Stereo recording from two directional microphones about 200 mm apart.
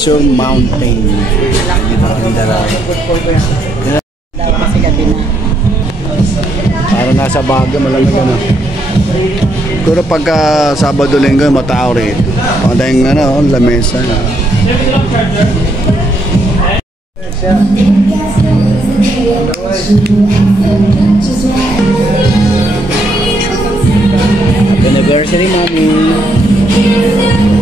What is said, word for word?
Mountain. Para nasa Baguio, malamig ano. Pero pagka Sabado Linggo matao rin. O dahil ano, lamesa. Happy anniversary, Mommy.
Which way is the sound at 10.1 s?
Centre (ahead or behind).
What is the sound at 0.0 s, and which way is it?
Speech, 20° left (ahead or behind).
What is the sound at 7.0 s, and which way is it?
Speech, 10° left (ahead or behind).